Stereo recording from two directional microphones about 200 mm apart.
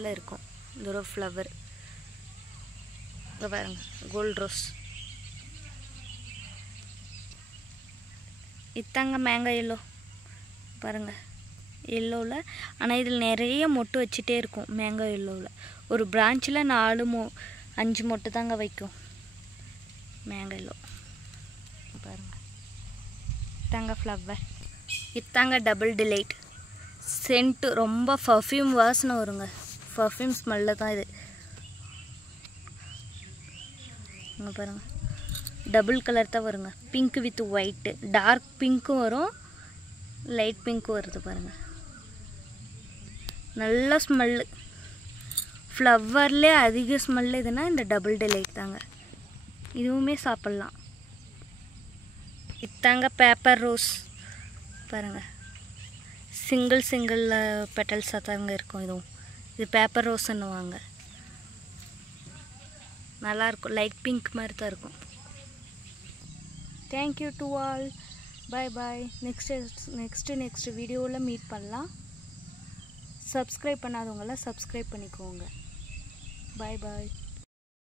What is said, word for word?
நல்லா இருக்கும். இந்த ஒரு ஃப்ளவர் இங்கே பாருங்கள், கோல்ட் ரோஸ். இத்தாங்க மேங்கோ எல்லோ பாருங்கள், எல்லோவில். ஆனால் இதில் நிறைய மொட்டு வச்சுட்டே இருக்கும். மேங்கோ எல்லோவில் ஒரு பிரான்ச்சில் நாலு மொ அஞ்சு மொட்டு தாங்க வைக்கும் மேங்கோ எல்லோ பாருங்கள். இத்தாங்க ஃப்ளவர். இத்தாங்க double delight. சென்ட்டு ரொம்ப பர்ஃப்யூம் வாசனை வருங்க. பர்ஃப்யூம் ஸ்மெல்ல தான் இது. இங்கே பாருங்கள், டபுள் கலர் தான் வருங்க. Pink with white. டார்க் பிங்க்கும் வரும், லைட் பிங்க்கும் வருது பாருங்கள். நல்ல ஸ்மெல்லு. ஃப்ளவர்லேயே அதிக ஸ்மெல் எதுனா இந்த டபுள் டிலைட் தாங்க. இதுவுமே சாப்பிட்லாம். இத்தாங்க பேப்பர் ரோஸ் பாருங்கள். சிங்கிள் சிங்கிள் பெட்டல்ஸாக தாங்க இருக்கும். இதுவும் இது பேப்பர் ரோஸ்ன்னுவாங்க. நல்லாயிருக்கும். லைட் பிங்க் மாதிரி தான் இருக்கும். Thank you to all. Bye bye. Next next next வீடியோவில் மீட் பண்ணலாம். சப்ஸ்கிரைப் பண்ணாதவங்களாம் சப்ஸ்கிரைப் பண்ணிக்கோங்க. பாய் பாய்.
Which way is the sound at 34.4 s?
Centre (ahead or behind).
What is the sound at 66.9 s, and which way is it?
Speech, 5° left (ahead or behind).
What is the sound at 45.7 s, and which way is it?
Speech, 5° left (ahead or behind).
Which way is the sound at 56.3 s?
Centre (ahead or behind).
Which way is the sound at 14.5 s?
15° right (ahead or behind).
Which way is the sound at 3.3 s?
5° right (ahead or behind).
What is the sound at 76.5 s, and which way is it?
Speech, 5° left (ahead or behind).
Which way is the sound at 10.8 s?
5° left (ahead or behind).